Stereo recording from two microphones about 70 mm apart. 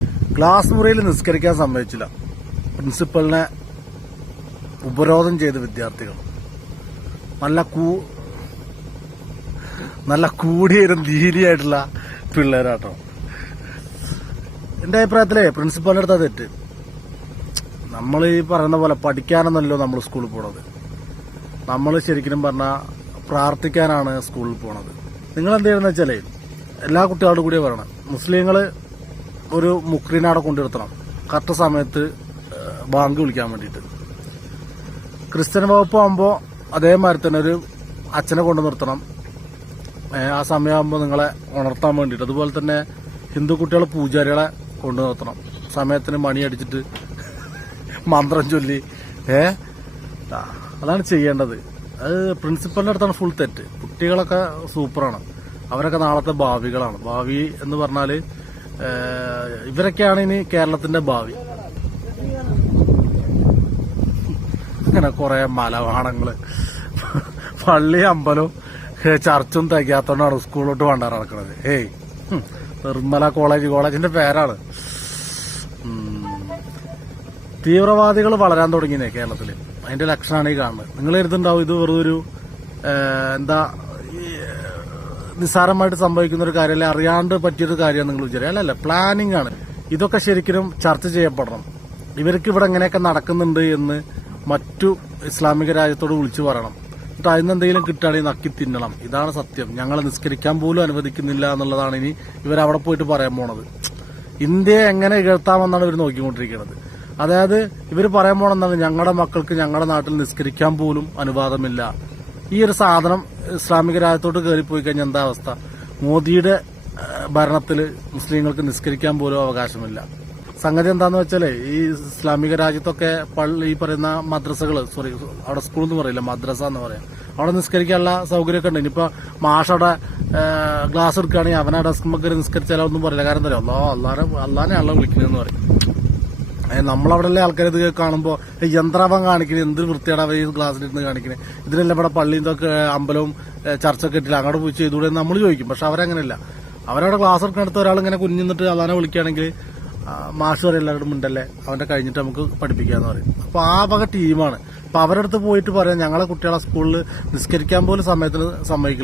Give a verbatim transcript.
Class മുറിയിൽ നിസ്കരിക്കാൻ സമ്മതിച്ചില്ല. പ്രിൻസിപ്പലിനെ ഉപരോധം ചെയ്ത വിദ്യാർത്ഥികൾ. നല്ല കൂ നല്ല കൂടിയൊരു ധീരിയായിട്ടുള്ള പിള്ളേരാട്ടോ. എന്റെ അഭിപ്രായത്തിലേ പ്രിൻസിപ്പലിന്റെ അടുത്താ തെറ്റ്. നമ്മൾ ഈ പറയുന്ന പോലെ പഠിക്കാനൊന്നല്ലോ നമ്മൾ സ്കൂളിൽ പോണത്. നമ്മൾ ശരിക്കും പറഞ്ഞാൽ പ്രാർത്ഥിക്കാനാണ് സ്കൂളിൽ പോണത്. നിങ്ങൾ എന്ത് ചെയ്യുന്ന വെച്ചാലേ എല്ലാ കുട്ടികളോടും കൂടി പറയണം, മുസ്ലിങ്ങള് ഒരു മുക്രീനെ അവിടെ കൊണ്ടുവരുത്തണം കറക്റ്റ് സമയത്ത് ബാങ്ക് വിളിക്കാൻ വേണ്ടിയിട്ട്. ക്രിസ്ത്യൻ വകുപ്പ് ആകുമ്പോൾ അതേമാതിരി തന്നെ ഒരു അച്ഛനെ കൊണ്ടു നിർത്തണം ആ സമയമാകുമ്പോൾ നിങ്ങളെ ഉണർത്താൻ വേണ്ടിയിട്ട്. അതുപോലെ തന്നെ ഹിന്ദു കുട്ടികളെ പൂജാരികളെ കൊണ്ടു നിർത്തണം സമയത്തിന് മണി അടിച്ചിട്ട് മന്ത്രം ചൊല്ലി. ഏ അതാണ് ചെയ്യേണ്ടത്. അത് പ്രിൻസിപ്പലിന്റെ അടുത്താണ് ഫുൾ തെറ്റ്. കുട്ടികളൊക്കെ സൂപ്പറാണ്, അവരൊക്കെ നാളത്തെ ഭാവികളാണ്. ഭാവി എന്ന് പറഞ്ഞാല് ഇവരൊക്കെയാണ് ഇനി കേരളത്തിന്റെ ഭാവി. ഇങ്ങനെ കുറെ മലവാണങ്ങള് പള്ളി അമ്പലവും ചർച്ചും തികയാത്തോണ്ടാണ് സ്കൂളിലോട്ട് വണ്ടാറ് നടക്കുന്നത്. ഏയ് നിർമ്മല കോളേജ് കോളേജിന്റെ പേരാണ്. തീവ്രവാദികൾ വളരാൻ തുടങ്ങിയേ കേരളത്തില്. അതിന്റെ ലക്ഷണമാണ് ഈ കാണുന്നത്. നിങ്ങൾ കരുതുണ്ടാവും ഇത് വെറുതെ ഒരു എന്താ നിസ്സാരമായിട്ട് സംഭവിക്കുന്ന ഒരു കാര്യമല്ല, അറിയാണ്ട് പറ്റിയൊരു കാര്യമാണ് നിങ്ങൾ വിചാരിക്കുക. അല്ലല്ല, പ്ലാനിങ് ആണ്. ഇതൊക്കെ ശരിക്കും ചർച്ച ചെയ്യപ്പെടണം. ഇവർക്ക് ഇവിടെ എങ്ങനെയൊക്കെ നടക്കുന്നുണ്ട് എന്ന് മറ്റു ഇസ്ലാമിക രാജ്യത്തോട് വിളിച്ചു പറയണം. എന്നിട്ട് അതിന് എന്തെങ്കിലും കിട്ടുകയാണെങ്കിൽ നക്കി തിന്നണം. ഇതാണ് സത്യം. ഞങ്ങളെ നിസ്കരിക്കാൻ പോലും അനുവദിക്കുന്നില്ല എന്നുള്ളതാണ് ഇനി ഇവരവിടെ പോയിട്ട് പറയാൻ പോണത്. ഇന്ത്യയെ എങ്ങനെ ഇകഴ്ത്താമെന്നാണ് ഇവർ നോക്കിക്കൊണ്ടിരിക്കുന്നത്. അതായത് ഇവർ പറയാൻ പോണെന്നാണ് ഞങ്ങളുടെ മക്കൾക്ക് ഞങ്ങളുടെ നാട്ടിൽ നിസ്കരിക്കാൻ പോലും അനുവാദമില്ല. ഈ ഒരു സാധനം ഇസ്ലാമിക രാജ്യത്തോട്ട് കയറിപ്പോയി കഴിഞ്ഞാൽ എന്താ അവസ്ഥ? മോദിയുടെ ഭരണത്തിൽ മുസ്ലിങ്ങൾക്ക് നിസ്കരിക്കാൻ പോലും അവകാശമില്ല. സംഗതി എന്താന്ന് വെച്ചാലേ ഈ ഇസ്ലാമിക രാജ്യത്തൊക്കെ പള്ളി ഈ പറയുന്ന മദ്രസകള് സോറി അവിടെ സ്കൂൾ എന്ന് പറയില്ല മദ്രസ എന്ന് പറയാം, അവിടെ നിസ്കരിക്കാനുള്ള സൗകര്യമൊക്കെ ഉണ്ട്. ഇനിയിപ്പോ മാഷവിടെ ഗ്ലാസ് എടുക്കുകയാണെങ്കിൽ അവനെ ഡെസ്കുമ്പോ നിസ്കരിച്ചാലോ ഒന്നും പറയില്ല. കാരണം എന്താ അല്ലോ അല്ലാതെ അല്ലാതെ ആളെ വിളിക്കുന്നതെന്ന് പറയും. നമ്മളവിടെയുള്ള ആൾക്കാർ ഇത് കാണുമ്പോൾ യന്ത്രാവം കാണിക്കുന്നത് എന്ത് വൃത്തിയാടാ ഈ ഗ്ലാസ്സിലിരുന്ന് കാണിക്കുന്നത്, ഇതിനെല്ലാം ഇവിടെ പള്ളിയും ഇതൊക്കെ അമ്പലവും ചർച്ചൊക്കെ ഇട്ടില്ല അങ്ങോട്ട് പോയി ചെയ്തുകൂടെ എന്ന് നമ്മൾ ചോദിക്കും. പക്ഷെ അവരങ്ങനെയല്ല. അവരവിടെ ഗ്ലാസ് എടുക്കടുത്ത് ഒരാൾ ഇങ്ങനെ കുഞ്ഞിന്നിട്ട് അല്ലാതെ വിളിക്കുകയാണെങ്കിൽ മാഷ് പറയും എല്ലാവരോടും ഉണ്ടല്ലേ അവന്റെ കഴിഞ്ഞിട്ട് നമുക്ക് പഠിപ്പിക്കാന്ന് പറയും. അപ്പൊ ആ വക ടീമാണ്. അപ്പൊ അവരടുത്ത് പോയിട്ട് പറയാം ഞങ്ങളെ കുട്ടികളെ സ്കൂളിൽ നിസ്കരിക്കാൻ പോലും സമയത്തിന് സമ്മതിക്കില്ല.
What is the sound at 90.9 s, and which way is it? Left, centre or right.
Speech, left.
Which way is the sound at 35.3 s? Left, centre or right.
Left.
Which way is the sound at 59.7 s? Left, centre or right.
Left.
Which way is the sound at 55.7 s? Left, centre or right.
Left.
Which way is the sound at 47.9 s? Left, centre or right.
Left.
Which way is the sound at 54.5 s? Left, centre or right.
Left.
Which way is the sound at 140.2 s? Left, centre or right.
Left.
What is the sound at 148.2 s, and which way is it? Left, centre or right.
Speech, centre.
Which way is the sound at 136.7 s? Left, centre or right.
Left.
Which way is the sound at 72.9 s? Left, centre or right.
Left.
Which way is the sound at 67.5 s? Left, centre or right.
Left.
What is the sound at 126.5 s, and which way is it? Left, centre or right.
Speech, left.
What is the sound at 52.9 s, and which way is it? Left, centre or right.
Speech, left.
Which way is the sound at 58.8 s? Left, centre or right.
Left.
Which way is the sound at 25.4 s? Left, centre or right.
Left.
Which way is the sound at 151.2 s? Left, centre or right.
Left.